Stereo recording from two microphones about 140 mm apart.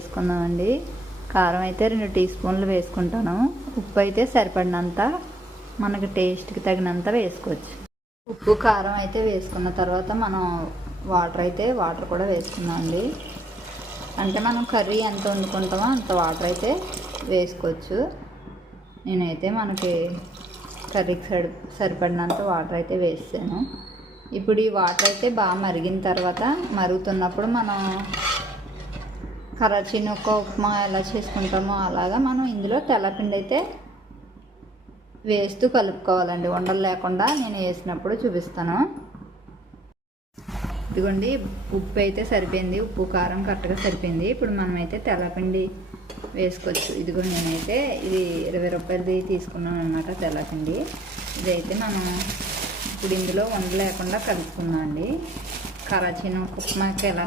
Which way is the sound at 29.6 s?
30° right (ahead or behind).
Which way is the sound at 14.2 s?
30° right (ahead or behind).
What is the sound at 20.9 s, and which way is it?
Speech, 30° right (ahead or behind).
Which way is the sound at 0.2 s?
15° right (ahead or behind).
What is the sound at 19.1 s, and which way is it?
Speech, 30° right (ahead or behind).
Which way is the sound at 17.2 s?
30° right (ahead or behind).